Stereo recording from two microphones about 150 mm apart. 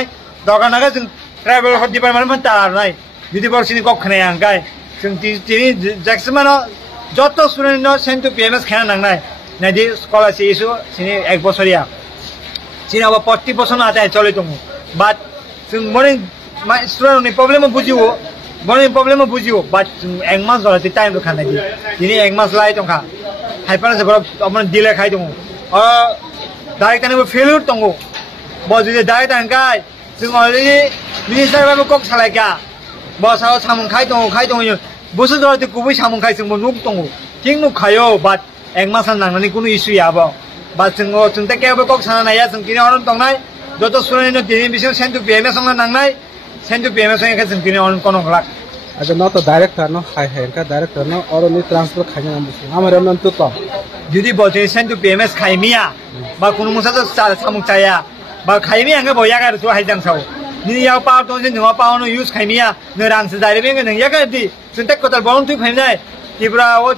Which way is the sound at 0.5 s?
Centre (ahead or behind).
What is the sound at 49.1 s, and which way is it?
Speech, 20° right (ahead or behind).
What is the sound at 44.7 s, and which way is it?
A man's voice, centre (ahead or behind).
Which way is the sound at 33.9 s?
Centre (ahead or behind).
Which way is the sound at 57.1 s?
10° right (ahead or behind).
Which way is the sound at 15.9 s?
Centre (ahead or behind).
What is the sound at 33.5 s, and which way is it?
A man's voice, 10° right (ahead or behind).